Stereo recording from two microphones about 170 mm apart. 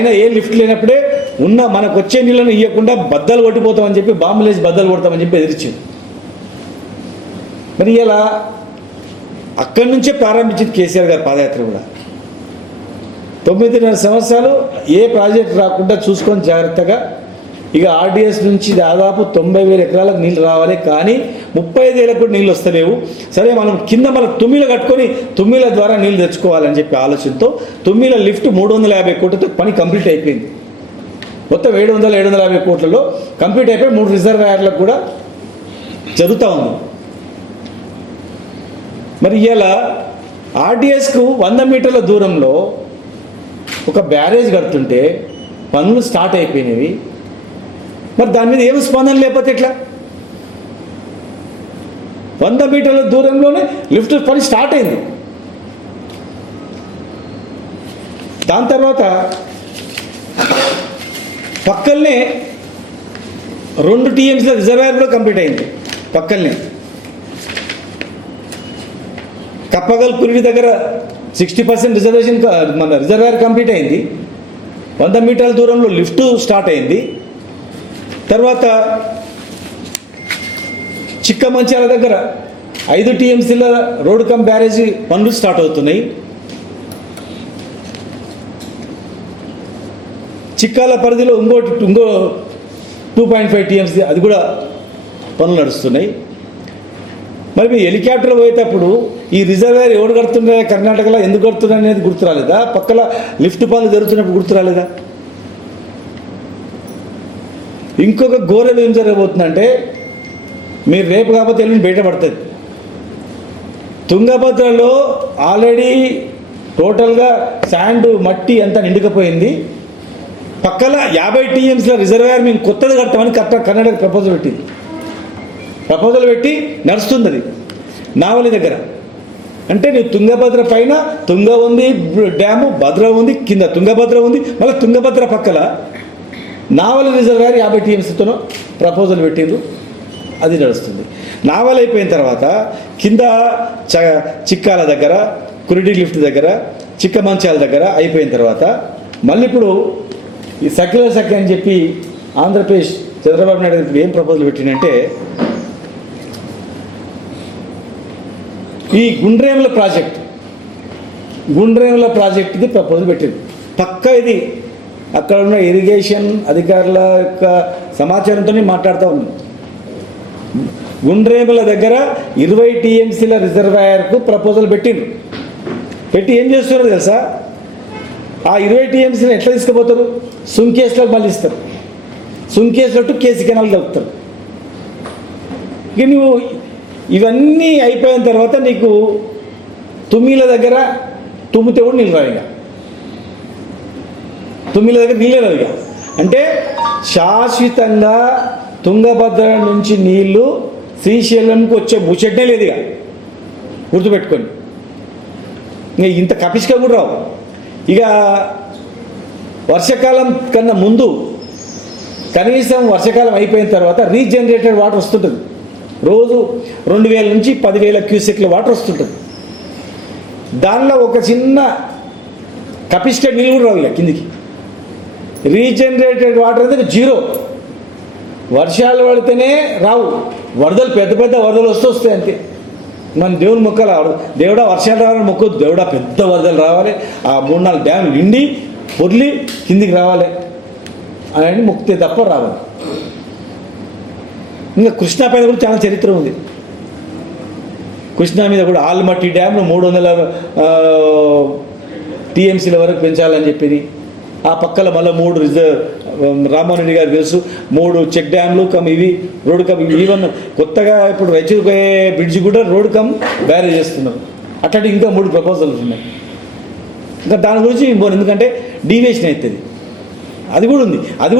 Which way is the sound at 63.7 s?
40° right (ahead or behind).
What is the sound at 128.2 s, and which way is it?
A man's voice, 45° right (ahead or behind).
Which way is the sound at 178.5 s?
45° right (ahead or behind).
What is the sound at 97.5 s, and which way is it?
A man's voice, 45° right (ahead or behind).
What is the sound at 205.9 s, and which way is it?
A man's voice, 45° right (ahead or behind).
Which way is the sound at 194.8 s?
40° right (ahead or behind).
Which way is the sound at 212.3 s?
45° right (ahead or behind).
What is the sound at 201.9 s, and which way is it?
A man's voice, 45° right (ahead or behind).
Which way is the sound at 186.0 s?
45° right (ahead or behind).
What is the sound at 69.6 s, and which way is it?
A man's voice, 50° right (ahead or behind).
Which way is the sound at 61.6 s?
50° right (ahead or behind).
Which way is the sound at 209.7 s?
45° right (ahead or behind).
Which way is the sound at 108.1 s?
55° right (ahead or behind).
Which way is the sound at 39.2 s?
45° right (ahead or behind).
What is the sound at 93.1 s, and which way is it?
A man's voice, 45° right (ahead or behind).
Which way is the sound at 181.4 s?
45° right (ahead or behind).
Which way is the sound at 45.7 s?
45° right (ahead or behind).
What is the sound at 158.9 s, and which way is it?
Speech, 50° right (ahead or behind).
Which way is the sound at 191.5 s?
45° right (ahead or behind).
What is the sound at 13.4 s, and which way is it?
A man's voice, 45° right (ahead or behind).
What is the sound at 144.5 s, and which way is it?
A man's voice, 45° right (ahead or behind).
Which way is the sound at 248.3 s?
45° right (ahead or behind).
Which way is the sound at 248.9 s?
45° right (ahead or behind).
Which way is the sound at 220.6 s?
45° right (ahead or behind).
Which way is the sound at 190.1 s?
45° right (ahead or behind).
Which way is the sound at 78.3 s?
50° right (ahead or behind).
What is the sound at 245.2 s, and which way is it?
A man's voice, 45° right (ahead or behind).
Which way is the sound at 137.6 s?
45° right (ahead or behind).